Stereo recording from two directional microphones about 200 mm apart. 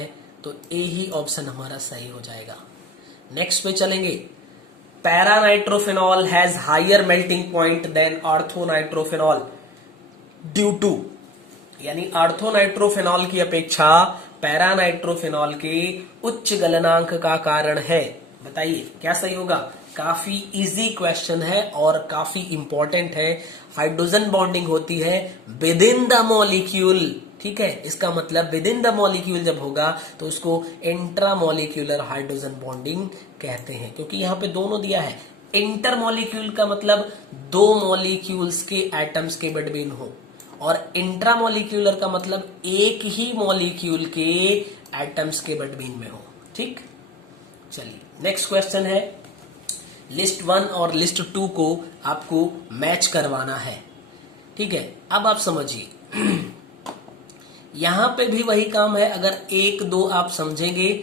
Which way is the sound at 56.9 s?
Centre (ahead or behind).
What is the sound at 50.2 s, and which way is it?
Speech, 15° right (ahead or behind).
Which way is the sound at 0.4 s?
20° right (ahead or behind).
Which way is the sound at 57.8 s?
20° right (ahead or behind).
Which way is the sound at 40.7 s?
20° right (ahead or behind).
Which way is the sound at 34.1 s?
15° right (ahead or behind).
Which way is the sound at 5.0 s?
10° right (ahead or behind).